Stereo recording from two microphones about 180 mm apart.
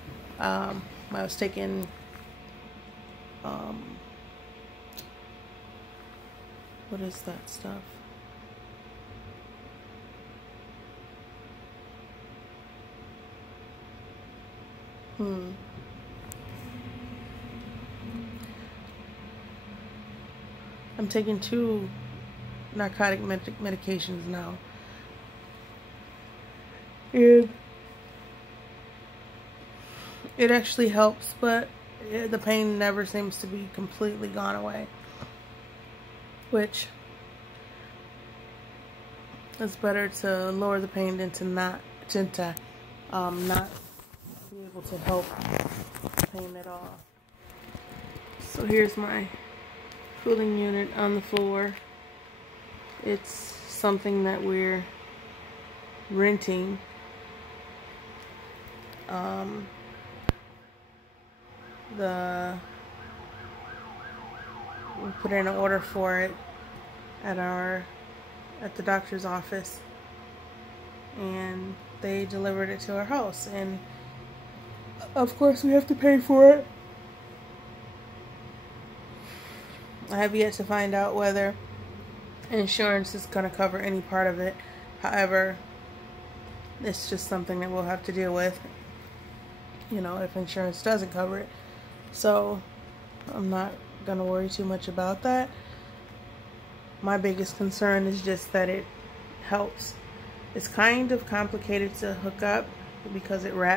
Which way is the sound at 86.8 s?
5° right (ahead or behind).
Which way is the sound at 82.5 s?
5° left (ahead or behind).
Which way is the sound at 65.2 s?
5° right (ahead or behind).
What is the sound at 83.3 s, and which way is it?
Speech, centre (ahead or behind).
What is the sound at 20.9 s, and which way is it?
Speech, 10° right (ahead or behind).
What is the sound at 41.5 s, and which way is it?
Speech, 10° right (ahead or behind).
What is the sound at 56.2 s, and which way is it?
Speech, 30° left (ahead or behind).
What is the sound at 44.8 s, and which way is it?
Speech, 25° left (ahead or behind).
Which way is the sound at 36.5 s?
10° right (ahead or behind).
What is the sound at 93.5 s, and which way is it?
Speech, centre (ahead or behind).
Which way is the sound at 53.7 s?
20° left (ahead or behind).